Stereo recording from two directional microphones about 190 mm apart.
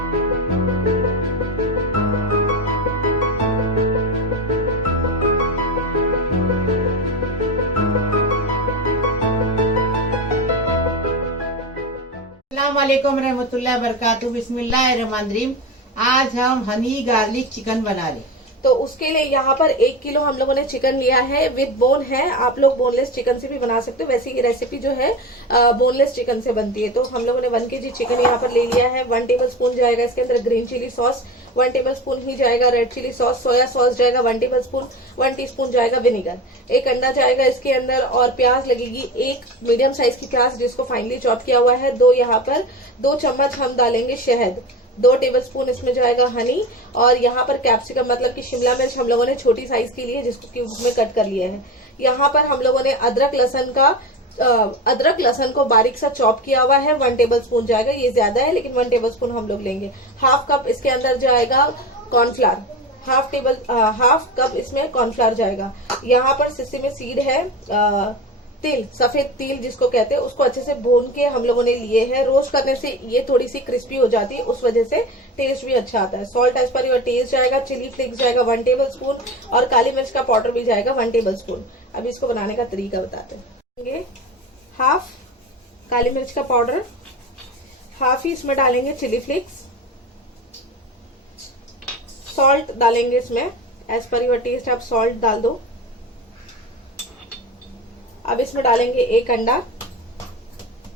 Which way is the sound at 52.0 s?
45° left (ahead or behind).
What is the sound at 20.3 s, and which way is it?
Speech, 50° left (ahead or behind).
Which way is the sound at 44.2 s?
50° left (ahead or behind).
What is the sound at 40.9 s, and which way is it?
Speech, 50° left (ahead or behind).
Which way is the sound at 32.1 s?
50° left (ahead or behind).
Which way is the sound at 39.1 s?
50° left (ahead or behind).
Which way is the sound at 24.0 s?
50° left (ahead or behind).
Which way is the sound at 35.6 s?
50° left (ahead or behind).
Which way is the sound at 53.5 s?
50° left (ahead or behind).